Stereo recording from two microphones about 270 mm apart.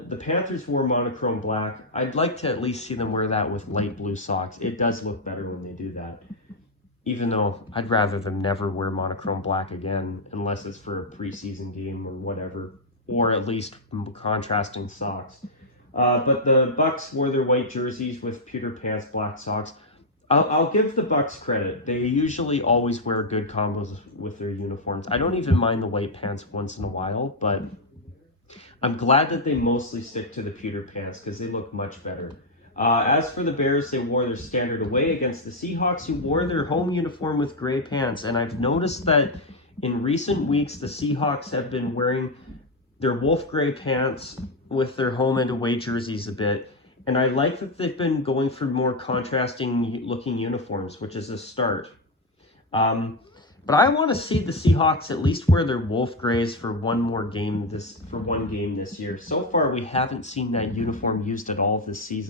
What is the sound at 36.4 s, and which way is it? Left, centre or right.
Speech, left.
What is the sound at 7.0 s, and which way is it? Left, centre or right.
Speech, left.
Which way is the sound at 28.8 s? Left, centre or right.
Left.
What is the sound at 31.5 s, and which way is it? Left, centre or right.
Speech, left.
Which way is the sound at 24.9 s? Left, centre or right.
Left.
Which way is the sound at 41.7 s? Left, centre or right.
Left.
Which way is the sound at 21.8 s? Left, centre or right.
Left.